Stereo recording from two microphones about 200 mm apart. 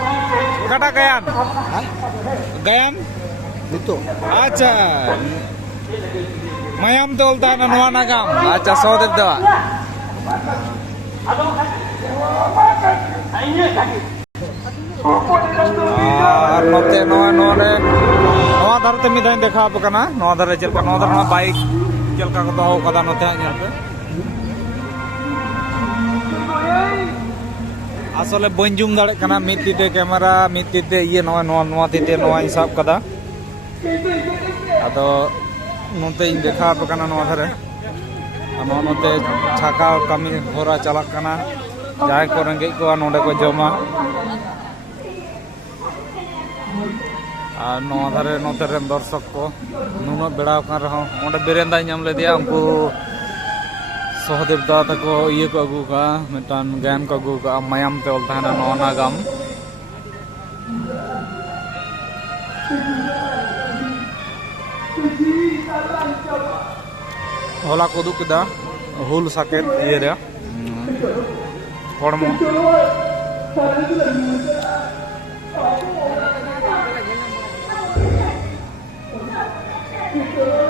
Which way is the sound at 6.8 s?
40° right (ahead or behind).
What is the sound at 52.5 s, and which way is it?
Speech, 15° right (ahead or behind).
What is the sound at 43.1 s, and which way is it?
Speech, 10° right (ahead or behind).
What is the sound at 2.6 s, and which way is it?
Speech, 35° right (ahead or behind).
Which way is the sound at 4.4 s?
45° right (ahead or behind).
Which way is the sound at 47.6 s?
5° right (ahead or behind).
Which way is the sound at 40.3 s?
25° right (ahead or behind).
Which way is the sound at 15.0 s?
Centre (ahead or behind).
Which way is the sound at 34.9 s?
20° right (ahead or behind).